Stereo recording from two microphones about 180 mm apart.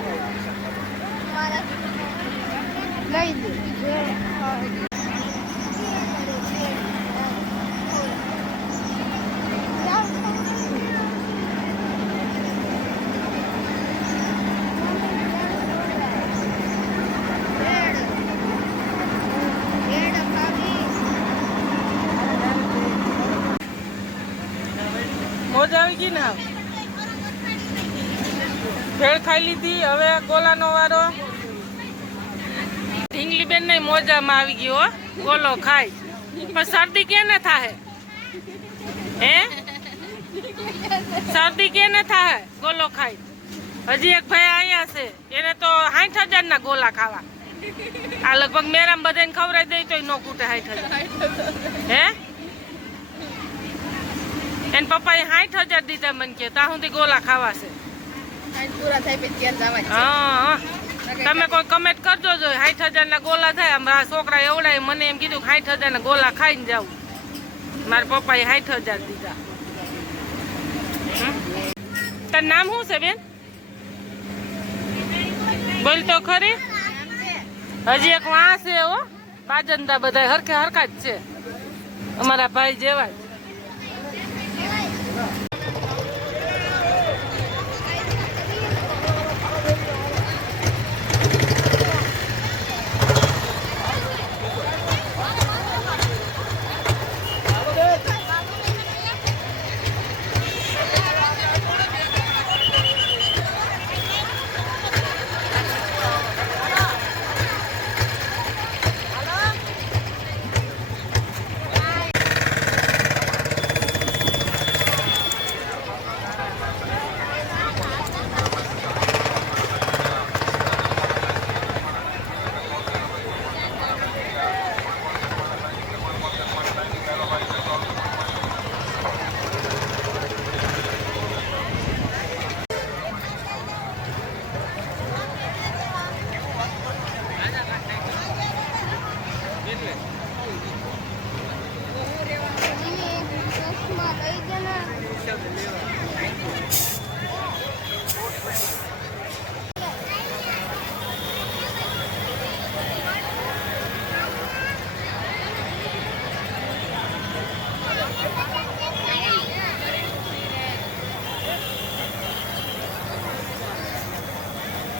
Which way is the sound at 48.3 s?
Centre (ahead or behind).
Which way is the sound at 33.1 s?
Centre (ahead or behind).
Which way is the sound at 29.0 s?
5° left (ahead or behind).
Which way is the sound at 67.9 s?
10° right (ahead or behind).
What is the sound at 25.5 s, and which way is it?
Speech, 20° left (ahead or behind).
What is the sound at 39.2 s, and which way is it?
Speech, 5° left (ahead or behind).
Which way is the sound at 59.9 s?
5° right (ahead or behind).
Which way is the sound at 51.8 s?
5° right (ahead or behind).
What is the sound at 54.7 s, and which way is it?
Speech, 5° right (ahead or behind).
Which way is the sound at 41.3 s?
5° left (ahead or behind).